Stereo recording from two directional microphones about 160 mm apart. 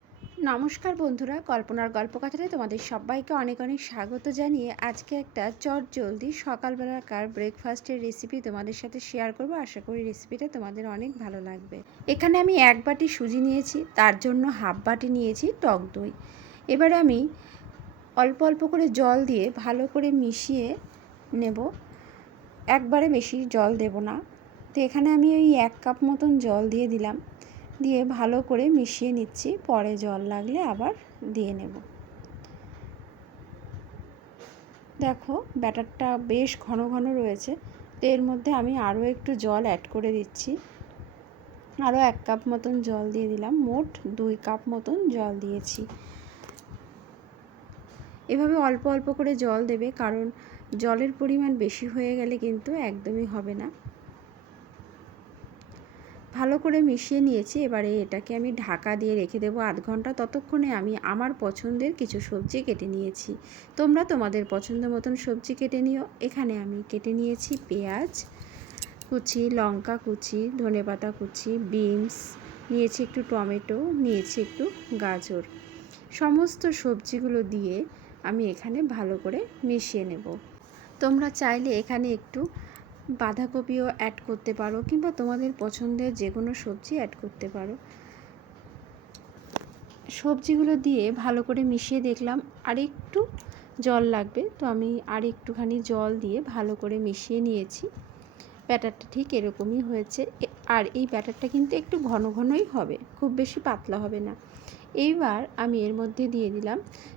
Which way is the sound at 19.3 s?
20° right (ahead or behind).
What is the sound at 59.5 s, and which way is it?
Speech, 20° right (ahead or behind).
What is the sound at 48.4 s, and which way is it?
Speech, 20° right (ahead or behind).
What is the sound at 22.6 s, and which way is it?
A woman's voice, 15° right (ahead or behind).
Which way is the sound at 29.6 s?
15° right (ahead or behind).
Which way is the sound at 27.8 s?
10° right (ahead or behind).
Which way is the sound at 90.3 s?
Centre (ahead or behind).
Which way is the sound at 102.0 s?
25° right (ahead or behind).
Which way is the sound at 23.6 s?
25° right (ahead or behind).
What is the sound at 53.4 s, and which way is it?
Speech, 25° right (ahead or behind).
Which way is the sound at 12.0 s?
20° right (ahead or behind).